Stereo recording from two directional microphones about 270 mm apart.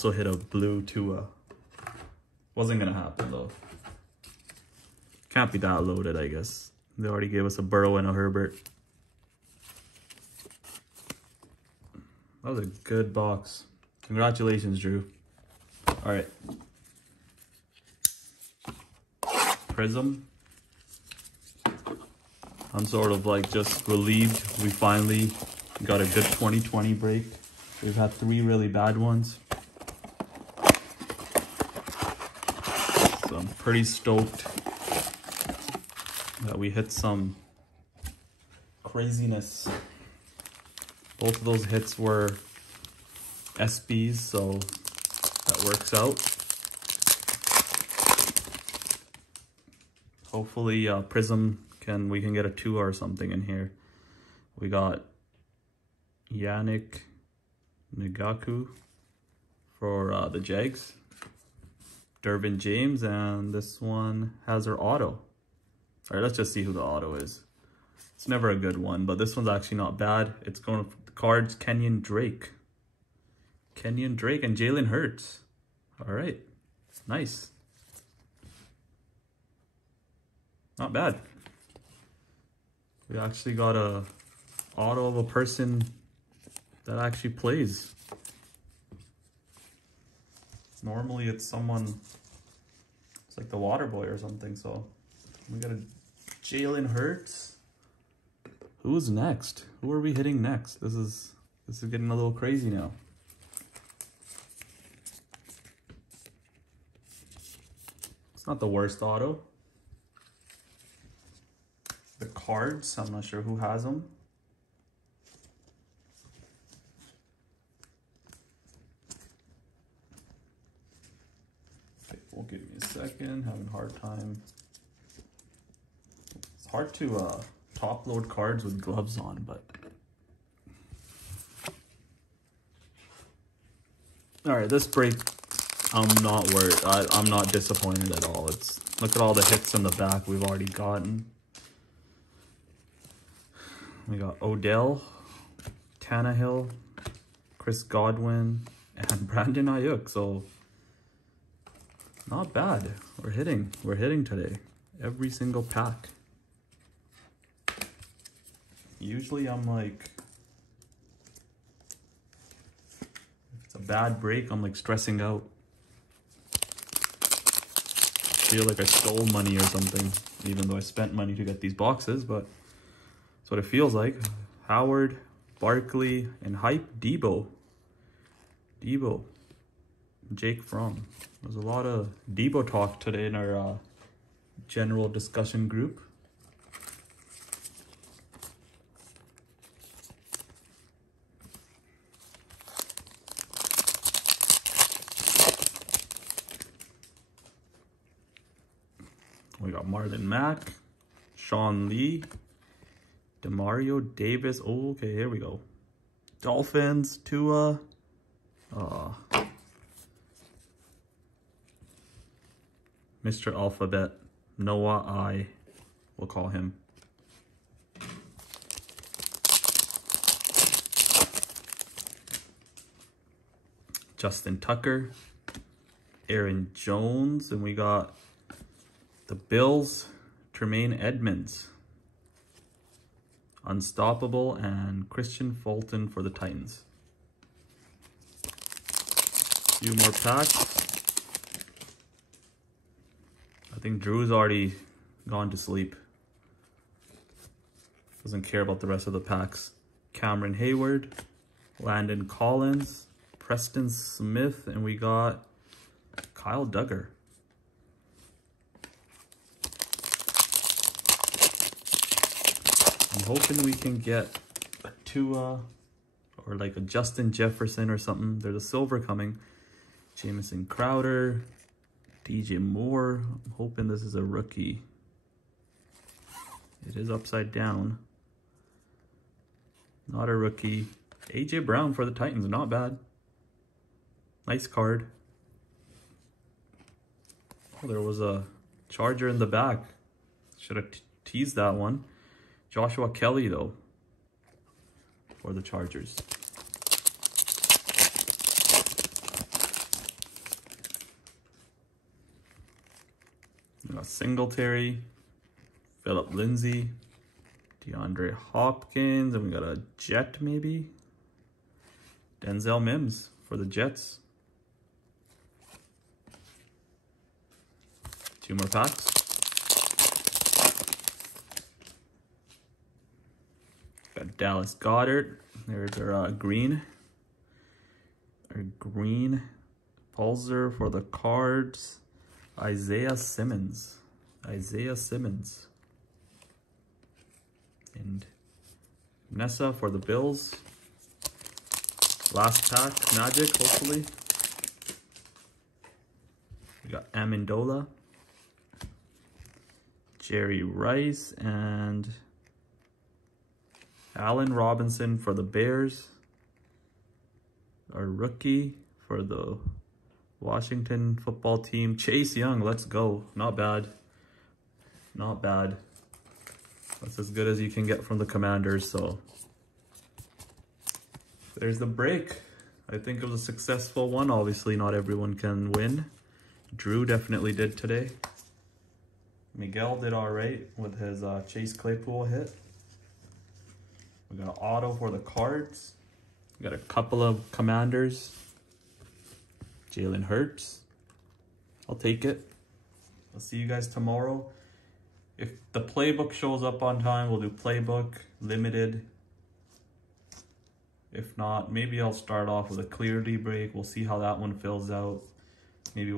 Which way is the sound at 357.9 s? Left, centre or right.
Centre.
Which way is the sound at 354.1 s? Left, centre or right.
Centre.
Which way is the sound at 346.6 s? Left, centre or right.
Centre.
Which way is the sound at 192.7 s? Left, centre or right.
Centre.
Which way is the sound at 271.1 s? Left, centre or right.
Centre.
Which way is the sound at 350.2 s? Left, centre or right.
Centre.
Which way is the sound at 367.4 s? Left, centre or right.
Centre.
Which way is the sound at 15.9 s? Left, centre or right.
Centre.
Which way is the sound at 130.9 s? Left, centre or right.
Centre.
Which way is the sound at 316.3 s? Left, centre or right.
Centre.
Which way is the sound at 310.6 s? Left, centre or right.
Centre.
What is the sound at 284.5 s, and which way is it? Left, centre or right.
Speech, centre.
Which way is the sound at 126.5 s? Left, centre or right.
Centre.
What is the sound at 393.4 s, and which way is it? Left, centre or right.
Speech, centre.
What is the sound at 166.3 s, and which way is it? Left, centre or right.
Tearing, centre.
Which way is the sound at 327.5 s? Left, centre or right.
Centre.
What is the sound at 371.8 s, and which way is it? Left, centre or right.
Speech, centre.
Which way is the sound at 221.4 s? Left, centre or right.
Centre.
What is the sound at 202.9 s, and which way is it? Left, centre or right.
Speech, centre.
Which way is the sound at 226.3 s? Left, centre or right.
Centre.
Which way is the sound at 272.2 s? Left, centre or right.
Centre.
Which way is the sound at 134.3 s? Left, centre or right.
Centre.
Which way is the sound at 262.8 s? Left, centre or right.
Centre.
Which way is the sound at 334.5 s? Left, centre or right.
Centre.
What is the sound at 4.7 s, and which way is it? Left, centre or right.
Speech, centre.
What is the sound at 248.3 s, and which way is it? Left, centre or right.
Speech, centre.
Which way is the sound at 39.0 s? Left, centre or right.
Right.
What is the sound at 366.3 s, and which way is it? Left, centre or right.
Crumpling, right.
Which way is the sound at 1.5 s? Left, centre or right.
Right.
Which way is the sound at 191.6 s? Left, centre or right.
Centre.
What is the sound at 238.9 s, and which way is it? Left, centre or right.
Crumpling, centre.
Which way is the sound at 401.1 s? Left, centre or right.
Centre.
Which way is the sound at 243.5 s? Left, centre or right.
Centre.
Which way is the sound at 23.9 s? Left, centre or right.
Centre.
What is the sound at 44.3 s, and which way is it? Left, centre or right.
Crumpling, centre.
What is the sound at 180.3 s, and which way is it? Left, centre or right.
Speech, centre.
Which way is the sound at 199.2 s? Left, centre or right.
Centre.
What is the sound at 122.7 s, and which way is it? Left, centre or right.
Speech, right.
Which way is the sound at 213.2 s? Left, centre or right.
Centre.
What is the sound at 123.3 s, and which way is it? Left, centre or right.
Speech, centre.